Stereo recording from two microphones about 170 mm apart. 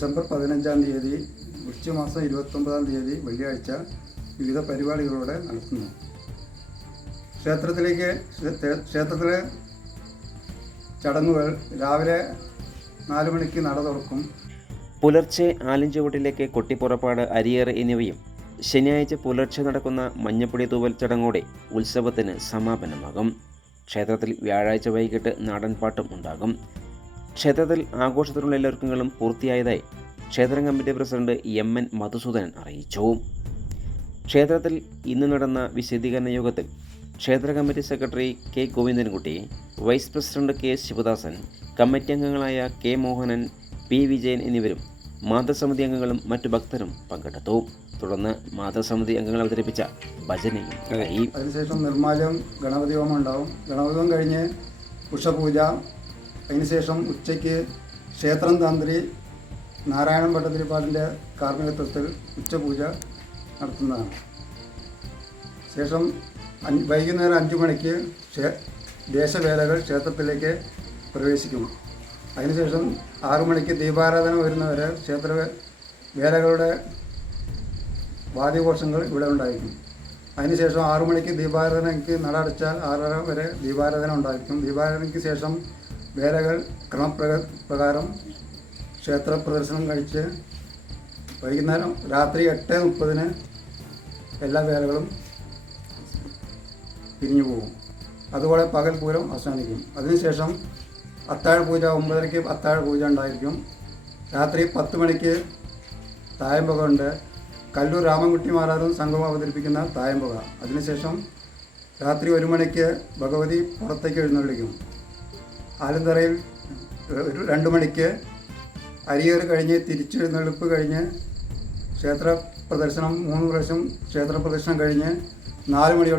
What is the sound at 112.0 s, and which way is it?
Speech, 5° right (ahead or behind).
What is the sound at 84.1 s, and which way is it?
Speech, 5° right (ahead or behind).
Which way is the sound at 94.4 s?
20° right (ahead or behind).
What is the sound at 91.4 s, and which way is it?
Speech, 15° right (ahead or behind).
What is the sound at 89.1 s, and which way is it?
Speech, 15° right (ahead or behind).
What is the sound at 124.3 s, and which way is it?
Speech, 30° right (ahead or behind).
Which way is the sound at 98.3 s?
10° right (ahead or behind).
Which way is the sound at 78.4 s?
10° right (ahead or behind).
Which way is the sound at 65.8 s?
15° right (ahead or behind).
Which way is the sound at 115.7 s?
Centre (ahead or behind).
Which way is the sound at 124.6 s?
15° right (ahead or behind).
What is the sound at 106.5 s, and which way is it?
Speech, 10° right (ahead or behind).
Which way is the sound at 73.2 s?
10° right (ahead or behind).